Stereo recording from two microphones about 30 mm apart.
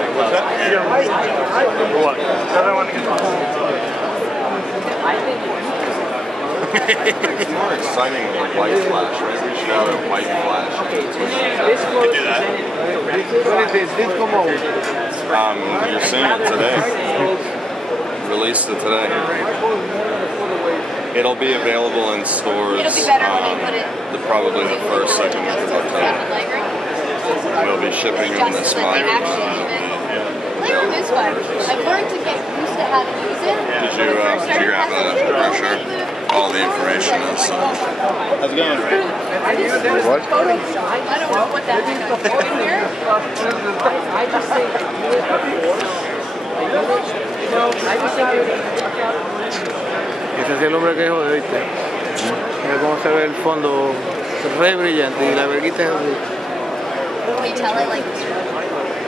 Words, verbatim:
What's that? Yeah. What? I don't want to get signing with a white flash, right? We should have a white flash. You could do that. Um, you're seeing it today. Released it today. It'll be available in stores. It'll be better um, when I put it. The, probably the first, second week of October. We'll be shipping in this month. Playroom is fun. I've learned to get used to how to use it. Did you, uh, did you grab a brochure? All the information is. Uh, How's it going? What? I don't know what that is. I just think ese es el hombre que jode, ¿viste? Mira cómo se ve el fondo re brillante y la verguita es así.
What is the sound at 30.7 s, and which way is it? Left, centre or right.
Speech, right.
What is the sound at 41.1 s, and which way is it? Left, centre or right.
Speech, right.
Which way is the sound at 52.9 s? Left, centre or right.
Right.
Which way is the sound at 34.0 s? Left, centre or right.
Right.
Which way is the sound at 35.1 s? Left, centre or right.
Centre.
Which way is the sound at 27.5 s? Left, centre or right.
Right.